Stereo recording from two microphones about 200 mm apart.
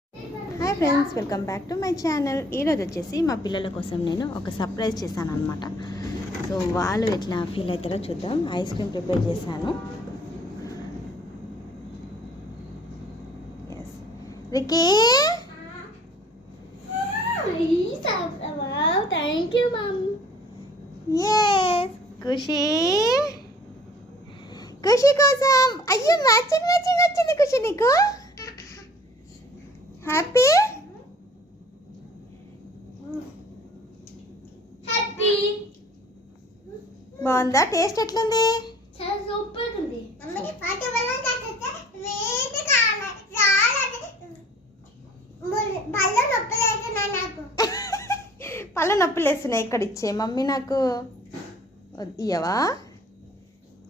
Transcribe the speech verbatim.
Hi friends, welcome back to my channel. ఈరోజు వచ్చేసి మా పిల్లల కోసం నేను ఒక సర్ప్రైజ్ చేశాను అనమాట. సో వాళ్ళు ఎట్లా ఫీల్ అవుతారో చూద్దాం. ఐస్ క్రీమ్ ప్రిపేర్ చేశాను. Yes Ricky, thank you mum. Yes ఖుషి, ఖుషి కోసం. అయ్యో మ్యాచింగ్ మ్యాచింగ్ వచ్చింది ఖుషి నీకు. హ్యాపీ హ్యాపీ బాగుందా? టేస్ట్ ఎట్లుంది? చాలా సూపర్ ఉంది. మమ్మీ ఫాటి బలం చేస్తే వేడి కావాలి. చాలా పళ్ళు నొప్పి లేస్తున్నాయి నాకు. పళ్ళు నొప్పి లేస్తున్నాయి. ఇక్కడ ఇచ్చే మమ్మీ నాకు ఇయ్యవా?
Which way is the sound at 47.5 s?
20° left (ahead or behind).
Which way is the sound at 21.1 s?
15° left (ahead or behind).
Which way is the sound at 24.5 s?
20° left (ahead or behind).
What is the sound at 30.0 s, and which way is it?
Music, 10° left (ahead or behind).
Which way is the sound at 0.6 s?
15° left (ahead or behind).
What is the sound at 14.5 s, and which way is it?
A child's voice, 20° left (ahead or behind).